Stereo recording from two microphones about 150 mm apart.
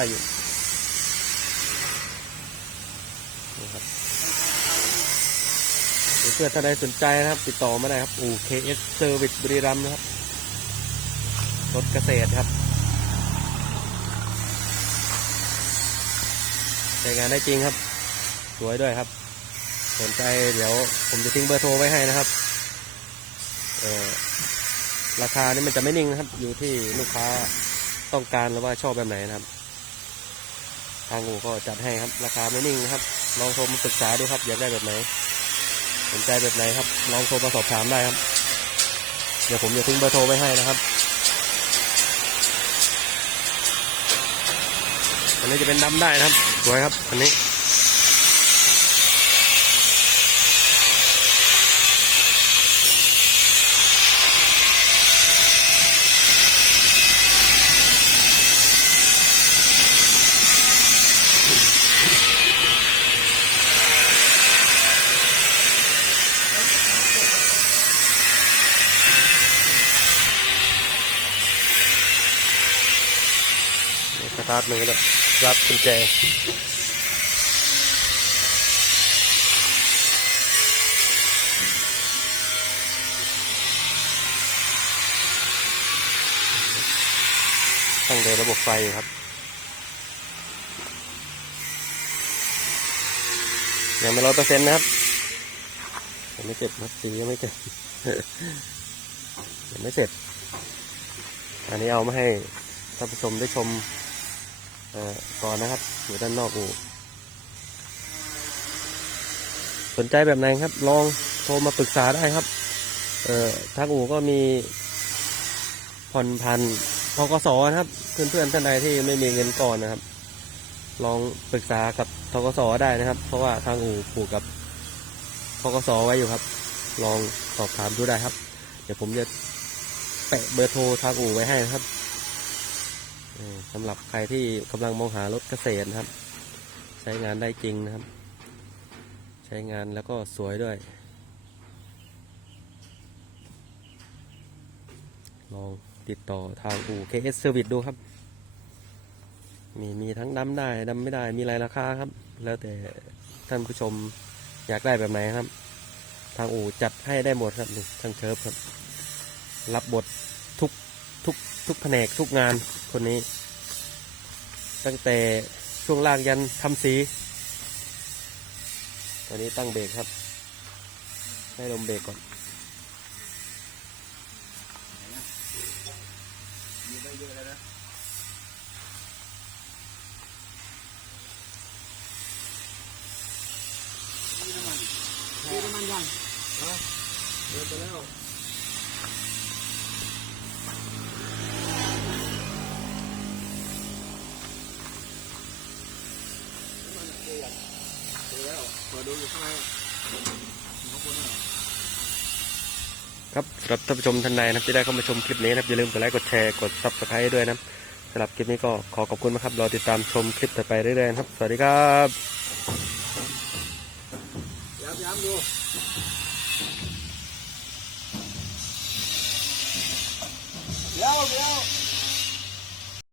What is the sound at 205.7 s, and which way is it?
Speech, 10° right (ahead or behind).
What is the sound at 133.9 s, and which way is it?
A man's voice, 30° right (ahead or behind).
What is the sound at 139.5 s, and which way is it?
Speech, 30° right (ahead or behind).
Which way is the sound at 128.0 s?
20° right (ahead or behind).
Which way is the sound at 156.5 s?
40° right (ahead or behind).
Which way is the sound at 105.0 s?
15° right (ahead or behind).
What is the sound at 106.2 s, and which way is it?
Speech, 30° right (ahead or behind).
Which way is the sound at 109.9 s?
10° right (ahead or behind).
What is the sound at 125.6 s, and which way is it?
Speech, 40° right (ahead or behind).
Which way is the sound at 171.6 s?
25° right (ahead or behind).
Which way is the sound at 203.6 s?
5° left (ahead or behind).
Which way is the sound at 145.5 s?
40° right (ahead or behind).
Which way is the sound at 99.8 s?
25° right (ahead or behind).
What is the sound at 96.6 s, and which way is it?
Speech, 30° right (ahead or behind).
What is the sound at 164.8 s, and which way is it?
Speech, 30° right (ahead or behind).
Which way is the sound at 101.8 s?
15° right (ahead or behind).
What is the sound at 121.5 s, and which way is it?
Speech, 25° right (ahead or behind).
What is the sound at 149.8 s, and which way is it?
A man's voice, 35° right (ahead or behind).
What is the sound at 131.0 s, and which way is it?
Speech, 35° right (ahead or behind).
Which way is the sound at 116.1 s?
35° right (ahead or behind).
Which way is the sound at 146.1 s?
30° right (ahead or behind).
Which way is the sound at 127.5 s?
35° right (ahead or behind).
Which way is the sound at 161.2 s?
40° right (ahead or behind).